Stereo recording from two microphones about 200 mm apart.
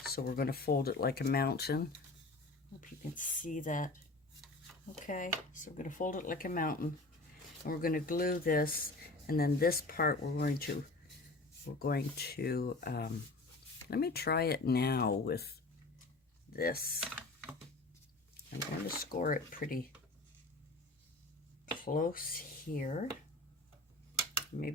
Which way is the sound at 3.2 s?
40° left (ahead or behind).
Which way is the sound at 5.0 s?
40° left (ahead or behind).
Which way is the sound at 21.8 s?
45° left (ahead or behind).